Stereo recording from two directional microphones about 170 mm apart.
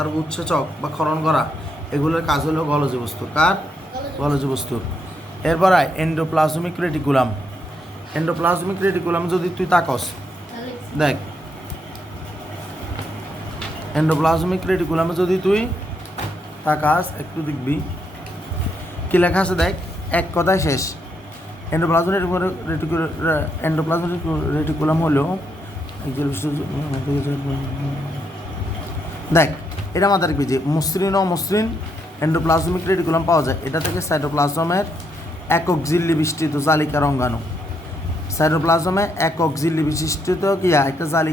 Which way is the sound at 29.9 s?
20° left (ahead or behind).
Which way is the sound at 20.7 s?
20° left (ahead or behind).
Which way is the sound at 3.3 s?
5° left (ahead or behind).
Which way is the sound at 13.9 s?
Centre (ahead or behind).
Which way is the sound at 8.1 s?
10° right (ahead or behind).